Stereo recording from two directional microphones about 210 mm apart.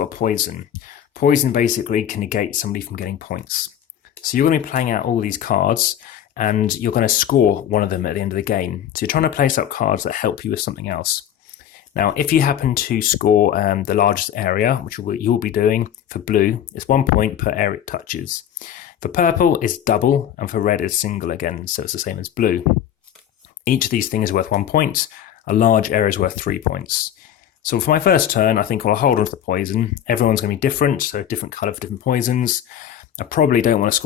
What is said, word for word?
poison. Poison basically can negate somebody from getting points. So you're going to be playing out all these cards, and you're going to score one of them at the end of the game. So you're trying to place out cards that help you with something else. Now, if you happen to score um, the largest area, which you'll be doing for blue, it's one point per area it touches. For purple, it's double, and for red, it's single again, so it's the same as blue. Each of these things is worth one point. A large area is worth three points. So for my first turn, I think I'll hold on to the poison. Everyone's going to be different, so different colour for different poisons. I probably don't want to score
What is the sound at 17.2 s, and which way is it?
Speech, 40° left (ahead or behind).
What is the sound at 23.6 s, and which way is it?
Speech, 40° left (ahead or behind).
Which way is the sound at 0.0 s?
40° left (ahead or behind).